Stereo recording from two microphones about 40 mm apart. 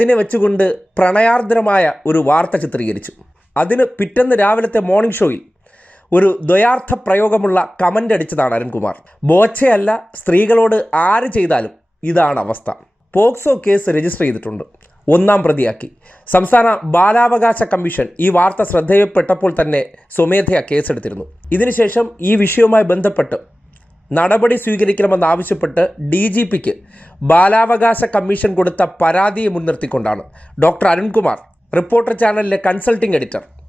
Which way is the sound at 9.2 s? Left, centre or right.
Left.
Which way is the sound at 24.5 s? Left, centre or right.
Left.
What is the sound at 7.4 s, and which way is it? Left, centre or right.
Speech, left.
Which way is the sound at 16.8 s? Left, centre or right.
Left.